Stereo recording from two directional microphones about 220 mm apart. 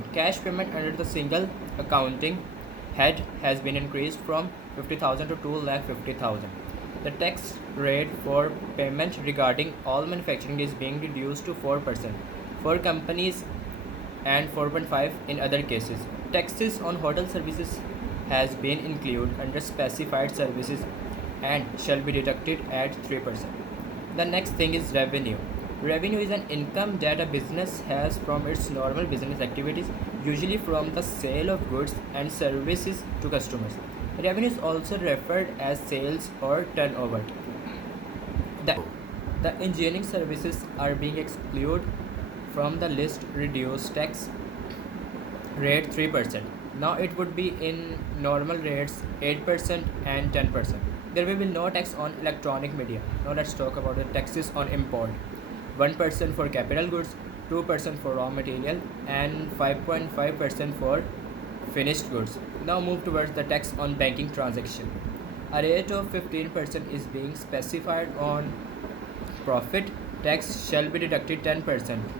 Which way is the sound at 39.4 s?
40° right (ahead or behind).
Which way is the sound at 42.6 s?
40° right (ahead or behind).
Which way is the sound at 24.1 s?
40° right (ahead or behind).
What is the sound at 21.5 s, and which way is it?
Speech, 40° right (ahead or behind).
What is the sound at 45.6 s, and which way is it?
Speech, 40° right (ahead or behind).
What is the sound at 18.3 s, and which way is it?
Speech, 40° right (ahead or behind).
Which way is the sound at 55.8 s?
40° right (ahead or behind).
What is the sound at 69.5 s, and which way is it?
Speech, 40° right (ahead or behind).